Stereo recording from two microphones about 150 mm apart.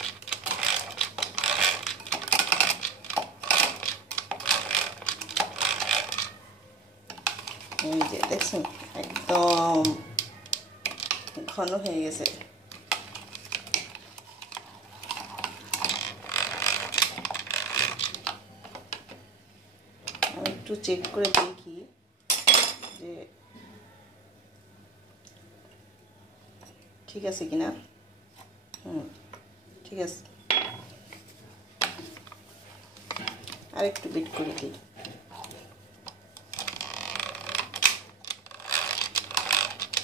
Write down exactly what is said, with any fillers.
এই যে দেখছেন একদম ঘন হয়ে গেছে। আমি একটু চেক করে দেখি যে ঠিক আছে কিনা। হুম ঠিক আছে, আর একটু বিট করে দিই।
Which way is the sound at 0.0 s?
5° right (ahead or behind).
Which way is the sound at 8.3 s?
Centre (ahead or behind).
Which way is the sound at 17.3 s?
15° left (ahead or behind).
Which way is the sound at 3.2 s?
10° left (ahead or behind).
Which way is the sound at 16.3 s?
20° left (ahead or behind).